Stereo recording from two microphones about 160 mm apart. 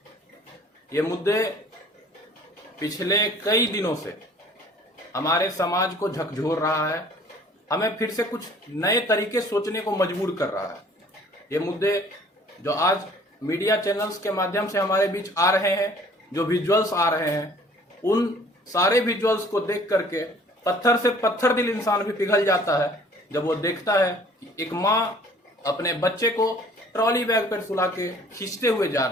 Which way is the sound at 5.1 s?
20° left (ahead or behind).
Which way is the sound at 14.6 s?
20° left (ahead or behind).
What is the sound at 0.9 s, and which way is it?
Speech, 20° left (ahead or behind).